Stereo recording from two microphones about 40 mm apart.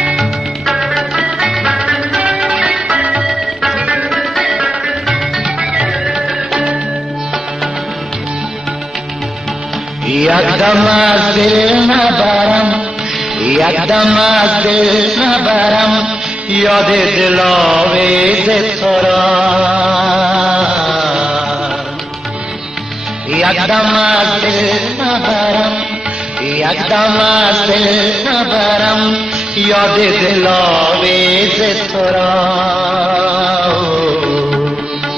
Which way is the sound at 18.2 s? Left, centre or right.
Right.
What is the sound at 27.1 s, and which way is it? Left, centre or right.
Mantra, centre.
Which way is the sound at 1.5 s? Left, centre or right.
Centre.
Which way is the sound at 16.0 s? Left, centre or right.
Right.